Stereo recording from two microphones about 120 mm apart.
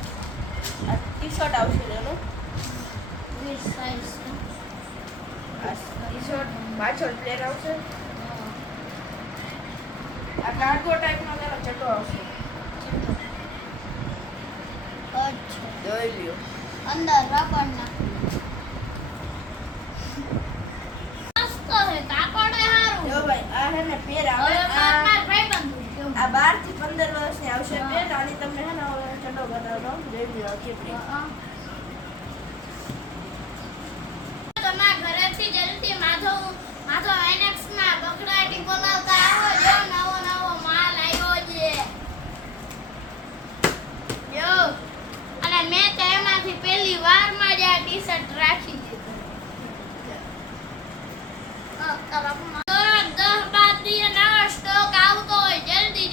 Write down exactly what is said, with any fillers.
T shirt आवशे એનો વીસ સાઈઝ આ ટી શર્ટ પાછળ પ્લેન આવશે આ કાર્ગો ટાઈપનો તેનો ચટો આવશે અચ્છા જોઈ લ્યો અંદર રબર ના મસ્ત હે કાપડ હે હારું જો ભાઈ આ હે ને પેર આવે આ માર ભાઈ બંધુ આ બાર થી પંદર વર્ષની આવશે પેર આની તમને હે ને ચટો બતાવતો જોઈ લ્યો કેટલી તમારા ઘરેથી જલ્દી માધવ માધવ આઇનેક્સ માં બકરાટી બોલાવતા આવો જો નવો નવો માલ આવ્યો છે યો અને મેં તેમાંથી પહેલી વાર માં જ આ ટી-શર્ટ રાખી દીધી અ તરફ દસ બાર દી નવો સ્ટોક આવતો હોય જલ્દી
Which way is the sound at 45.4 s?
Centre (ahead or behind).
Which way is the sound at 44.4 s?
20° right (ahead or behind).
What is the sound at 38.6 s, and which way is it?
Child singing, 20° left (ahead or behind).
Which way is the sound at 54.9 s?
Centre (ahead or behind).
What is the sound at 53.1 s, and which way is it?
Child singing, centre (ahead or behind).